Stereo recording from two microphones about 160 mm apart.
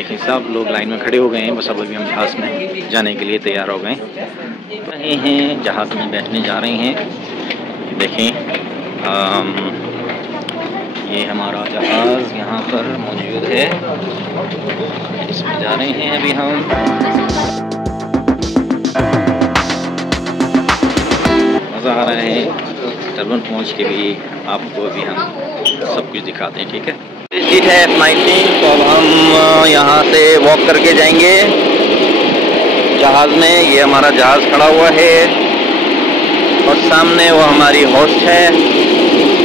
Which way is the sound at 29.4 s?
25° right (ahead or behind).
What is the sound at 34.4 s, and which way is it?
Speech, 10° right (ahead or behind).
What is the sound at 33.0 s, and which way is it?
Speech, 25° right (ahead or behind).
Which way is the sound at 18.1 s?
Centre (ahead or behind).